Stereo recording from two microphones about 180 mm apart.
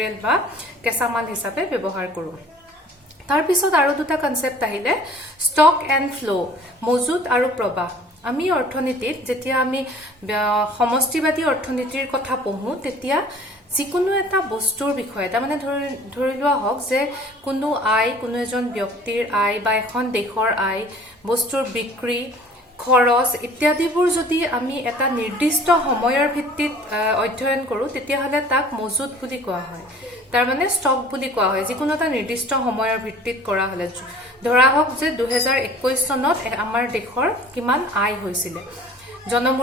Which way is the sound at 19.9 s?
5° right (ahead or behind).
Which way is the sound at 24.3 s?
10° right (ahead or behind).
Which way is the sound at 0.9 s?
5° right (ahead or behind).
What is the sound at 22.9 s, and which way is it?
A woman's voice, 5° right (ahead or behind).